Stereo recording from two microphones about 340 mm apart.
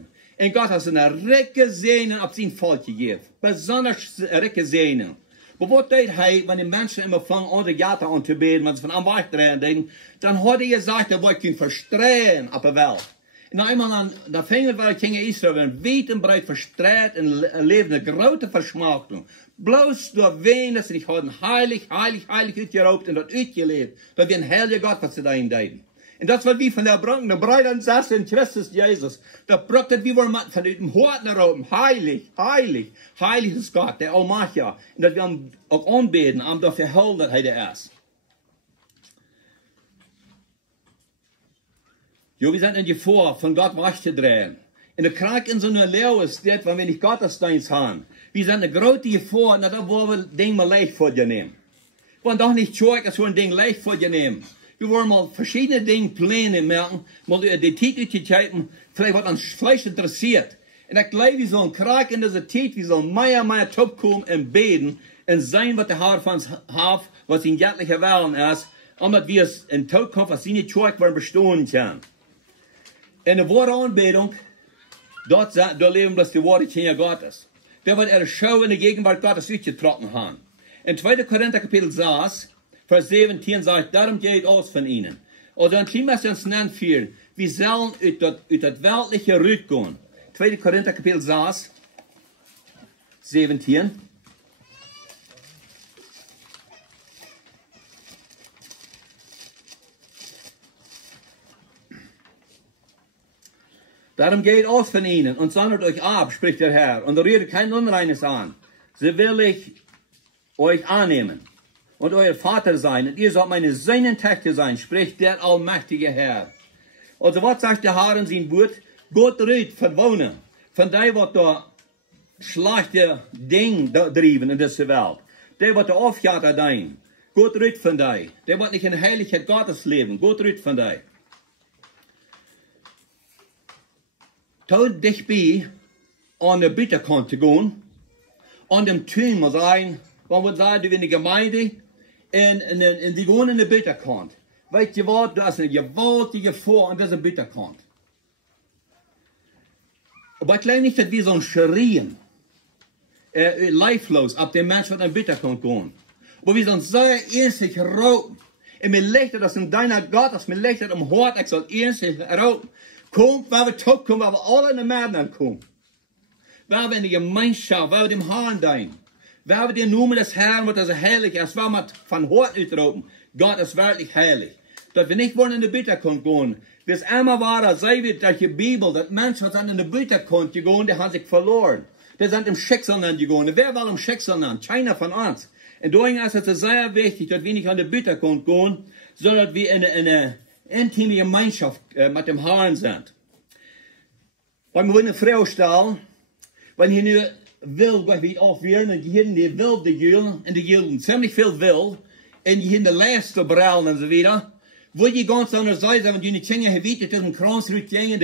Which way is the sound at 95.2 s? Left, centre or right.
Right.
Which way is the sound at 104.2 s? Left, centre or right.
Right.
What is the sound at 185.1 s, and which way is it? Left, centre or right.
A man's voice, right.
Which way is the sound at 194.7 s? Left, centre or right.
Right.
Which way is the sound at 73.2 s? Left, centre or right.
Right.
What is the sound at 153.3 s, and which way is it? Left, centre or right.
A man's voice, right.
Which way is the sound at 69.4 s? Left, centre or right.
Right.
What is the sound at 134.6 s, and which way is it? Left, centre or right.
Speech, right.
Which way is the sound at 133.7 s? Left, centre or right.
Centre.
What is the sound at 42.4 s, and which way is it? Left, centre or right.
A man's voice, right.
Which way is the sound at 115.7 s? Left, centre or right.
Right.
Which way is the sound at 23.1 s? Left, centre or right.
Right.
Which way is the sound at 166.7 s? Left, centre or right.
Right.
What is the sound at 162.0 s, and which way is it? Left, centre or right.
Speech, right.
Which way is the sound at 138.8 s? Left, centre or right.
Right.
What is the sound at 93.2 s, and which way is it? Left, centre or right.
A man's voice, right.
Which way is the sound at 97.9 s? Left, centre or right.
Right.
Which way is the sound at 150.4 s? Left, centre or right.
Right.